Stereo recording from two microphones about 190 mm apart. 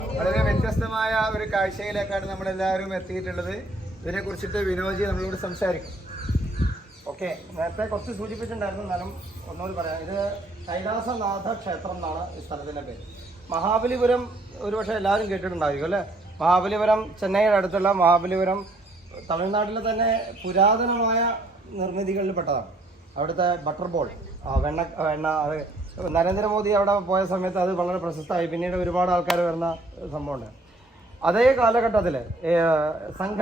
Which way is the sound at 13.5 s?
15° right (ahead or behind).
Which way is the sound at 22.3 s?
55° right (ahead or behind).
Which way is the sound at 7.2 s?
5° right (ahead or behind).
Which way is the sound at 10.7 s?
20° right (ahead or behind).